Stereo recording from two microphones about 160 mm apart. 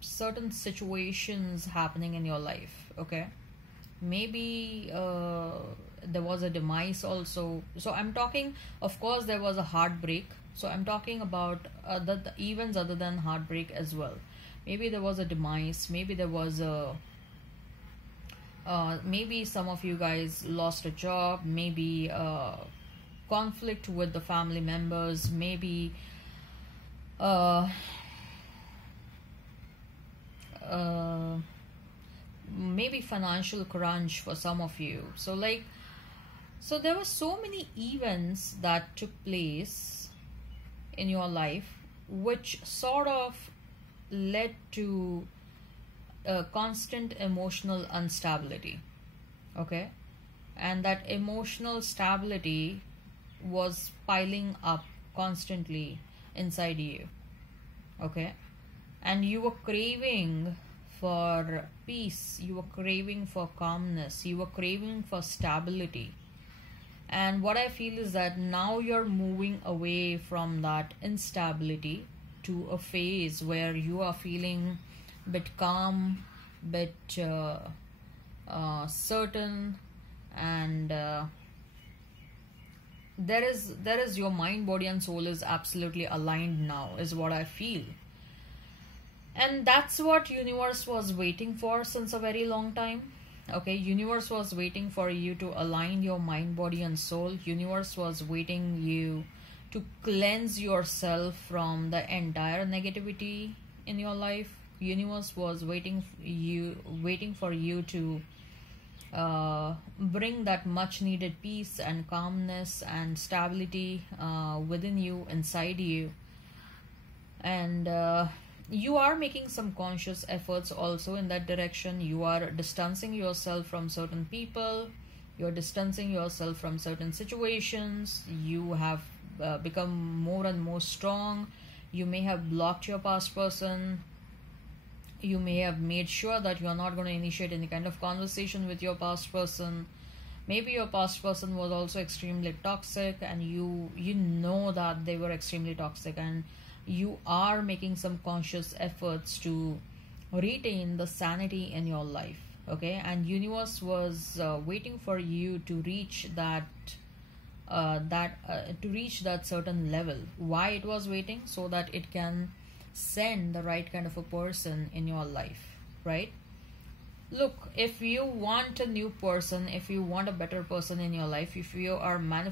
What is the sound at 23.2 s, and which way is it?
A woman's voice, 60° right (ahead or behind).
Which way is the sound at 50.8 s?
60° right (ahead or behind).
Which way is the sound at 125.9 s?
60° right (ahead or behind).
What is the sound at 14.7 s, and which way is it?
Speech, 55° right (ahead or behind).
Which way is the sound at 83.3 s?
60° right (ahead or behind).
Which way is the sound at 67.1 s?
60° right (ahead or behind).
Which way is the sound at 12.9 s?
50° right (ahead or behind).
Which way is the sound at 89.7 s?
55° right (ahead or behind).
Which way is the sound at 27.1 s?
65° right (ahead or behind).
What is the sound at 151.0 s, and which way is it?
A woman's voice, 60° right (ahead or behind).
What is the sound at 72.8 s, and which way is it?
Speech, 60° right (ahead or behind).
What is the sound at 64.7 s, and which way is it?
Speech, 60° right (ahead or behind).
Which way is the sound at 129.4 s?
55° right (ahead or behind).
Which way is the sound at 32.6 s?
60° right (ahead or behind).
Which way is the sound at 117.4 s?
55° right (ahead or behind).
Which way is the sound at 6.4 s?
60° right (ahead or behind).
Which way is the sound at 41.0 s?
55° right (ahead or behind).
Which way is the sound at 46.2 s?
60° right (ahead or behind).